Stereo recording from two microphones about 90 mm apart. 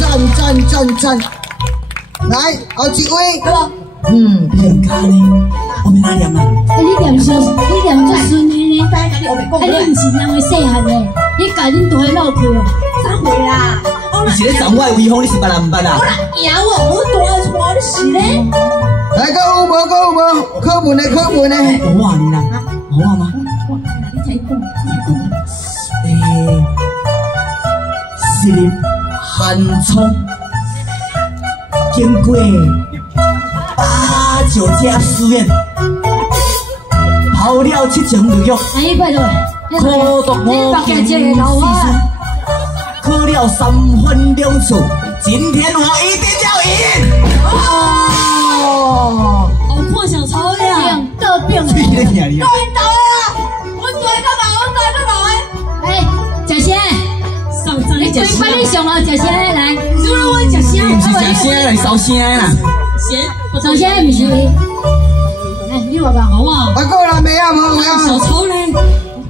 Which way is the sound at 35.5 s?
25° right (ahead or behind).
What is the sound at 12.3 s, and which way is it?
Speech, 20° right (ahead or behind).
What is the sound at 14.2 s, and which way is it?
A man's voice, 45° left (ahead or behind).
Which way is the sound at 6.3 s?
20° right (ahead or behind).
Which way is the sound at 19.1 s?
45° left (ahead or behind).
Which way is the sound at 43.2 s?
45° left (ahead or behind).